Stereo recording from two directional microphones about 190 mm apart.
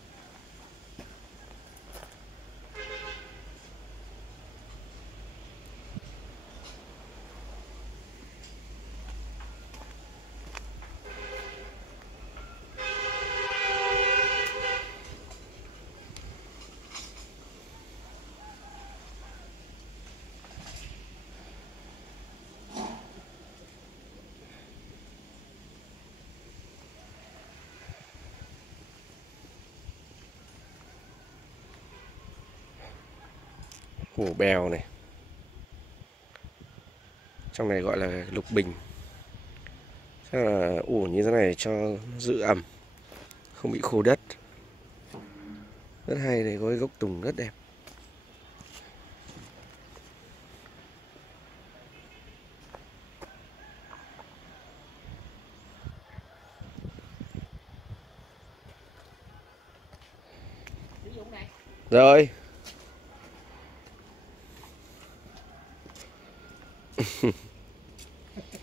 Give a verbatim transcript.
Hổ bèo này, trong này gọi là lục bình. Chắc là ủ như thế này cho giữ ẩm, không bị khô đất. Rất hay này, có cái gốc tùng rất đẹp. Rồi.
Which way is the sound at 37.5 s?
Centre (ahead or behind).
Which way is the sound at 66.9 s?
5° left (ahead or behind).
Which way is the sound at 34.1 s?
Centre (ahead or behind).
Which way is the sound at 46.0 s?
20° left (ahead or behind).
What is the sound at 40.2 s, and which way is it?
Speech, 10° left (ahead or behind).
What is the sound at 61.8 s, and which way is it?
Speech, 5° right (ahead or behind).